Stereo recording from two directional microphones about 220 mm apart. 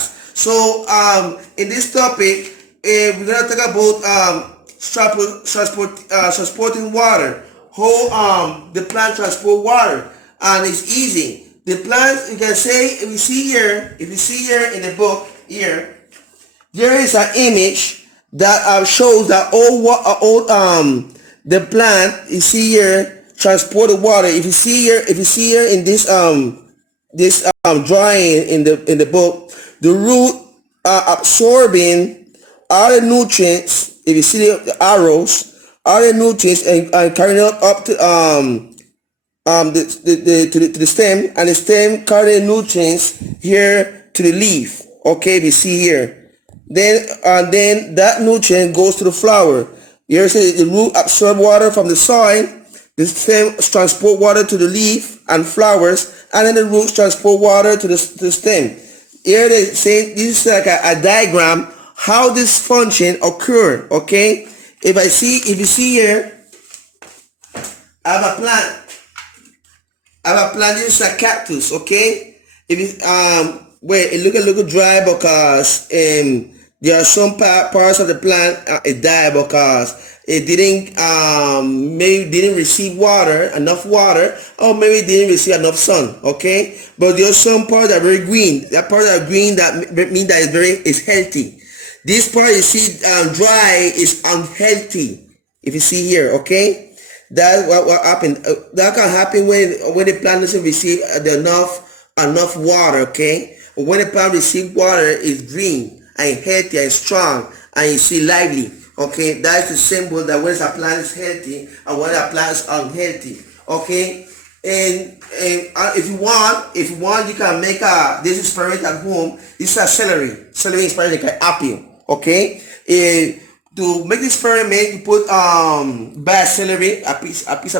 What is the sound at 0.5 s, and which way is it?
A man's voice, 15° left (ahead or behind).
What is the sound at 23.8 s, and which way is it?
Speech, 25° left (ahead or behind).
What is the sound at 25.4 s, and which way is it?
Speech, 25° left (ahead or behind).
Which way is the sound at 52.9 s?
15° left (ahead or behind).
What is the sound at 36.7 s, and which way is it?
Speech, 15° left (ahead or behind).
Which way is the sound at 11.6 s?
15° left (ahead or behind).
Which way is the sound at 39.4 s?
10° left (ahead or behind).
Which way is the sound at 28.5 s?
20° left (ahead or behind).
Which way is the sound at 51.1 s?
20° left (ahead or behind).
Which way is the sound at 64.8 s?
20° left (ahead or behind).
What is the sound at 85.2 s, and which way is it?
Speech, 40° left (ahead or behind).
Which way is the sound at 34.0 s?
25° left (ahead or behind).